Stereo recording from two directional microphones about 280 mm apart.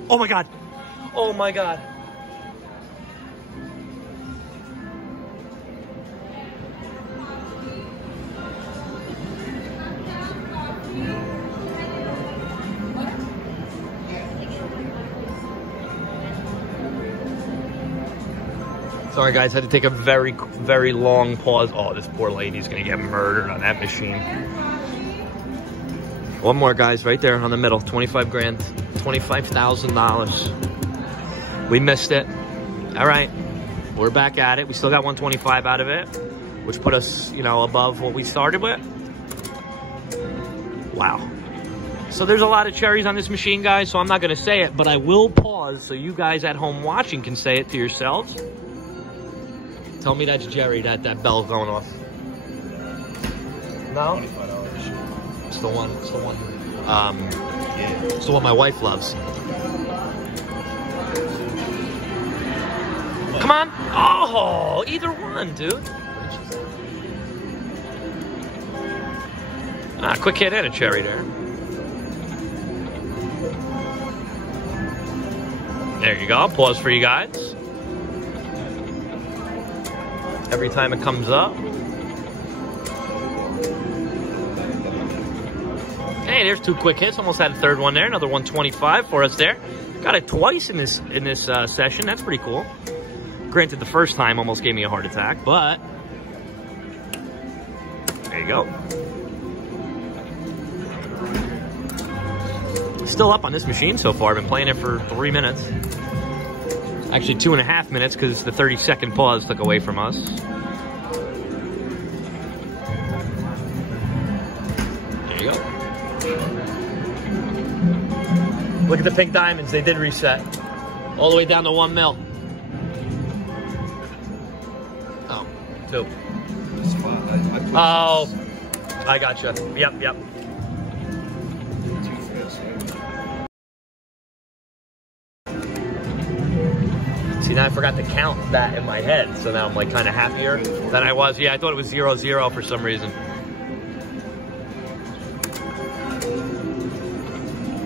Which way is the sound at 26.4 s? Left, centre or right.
Centre.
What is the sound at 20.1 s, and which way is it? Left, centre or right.
Speech, centre.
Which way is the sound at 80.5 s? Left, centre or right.
Centre.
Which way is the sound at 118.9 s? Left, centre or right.
Centre.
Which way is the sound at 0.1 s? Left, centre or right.
Centre.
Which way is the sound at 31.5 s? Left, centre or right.
Centre.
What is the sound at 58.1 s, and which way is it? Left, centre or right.
A man's voice, centre.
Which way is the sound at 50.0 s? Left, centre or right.
Centre.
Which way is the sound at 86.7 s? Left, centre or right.
Centre.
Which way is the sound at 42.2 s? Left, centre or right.
Centre.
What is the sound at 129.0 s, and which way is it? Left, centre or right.
Speech, centre.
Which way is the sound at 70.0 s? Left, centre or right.
Centre.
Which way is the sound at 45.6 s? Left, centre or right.
Centre.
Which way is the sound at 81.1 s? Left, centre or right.
Centre.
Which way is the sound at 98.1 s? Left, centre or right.
Centre.